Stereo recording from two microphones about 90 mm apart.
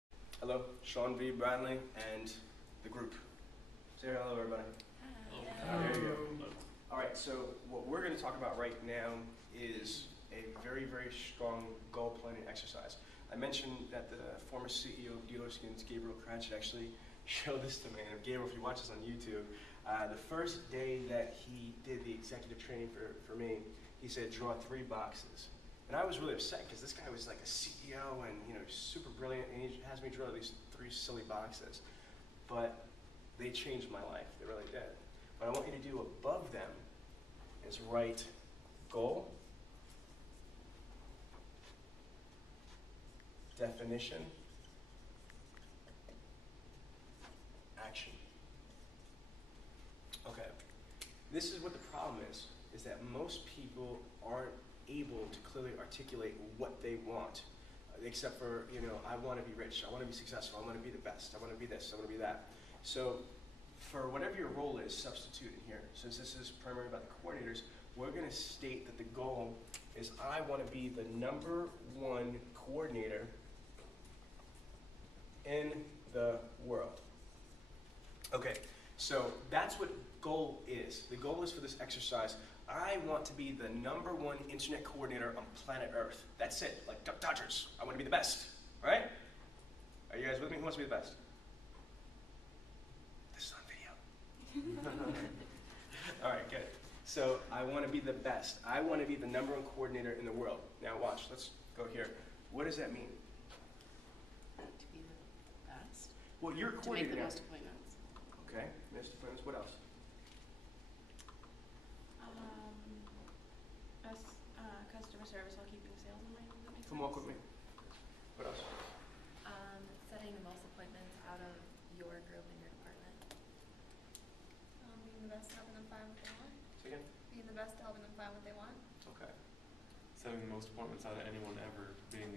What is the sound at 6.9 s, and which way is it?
A man's voice, 25° right (ahead or behind).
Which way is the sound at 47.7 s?
Centre (ahead or behind).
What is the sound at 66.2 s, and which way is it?
A man's voice, centre (ahead or behind).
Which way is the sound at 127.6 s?
Centre (ahead or behind).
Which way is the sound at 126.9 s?
10° right (ahead or behind).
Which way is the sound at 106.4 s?
20° right (ahead or behind).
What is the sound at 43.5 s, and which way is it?
A man's voice, centre (ahead or behind).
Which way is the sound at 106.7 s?
5° left (ahead or behind).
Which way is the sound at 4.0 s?
20° right (ahead or behind).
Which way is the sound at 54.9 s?
Centre (ahead or behind).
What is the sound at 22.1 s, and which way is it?
A man's voice, 5° left (ahead or behind).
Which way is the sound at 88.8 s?
Centre (ahead or behind).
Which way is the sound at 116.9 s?
20° right (ahead or behind).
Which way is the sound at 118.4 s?
10° right (ahead or behind).